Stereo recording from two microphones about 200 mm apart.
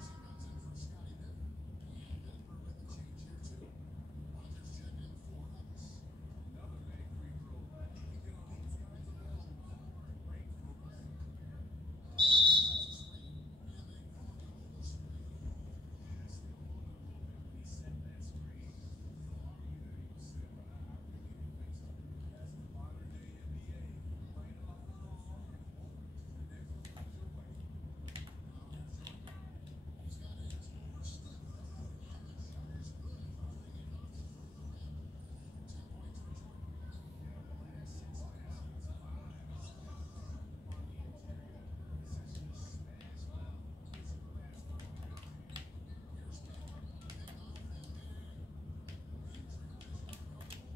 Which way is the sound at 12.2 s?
25° right (ahead or behind).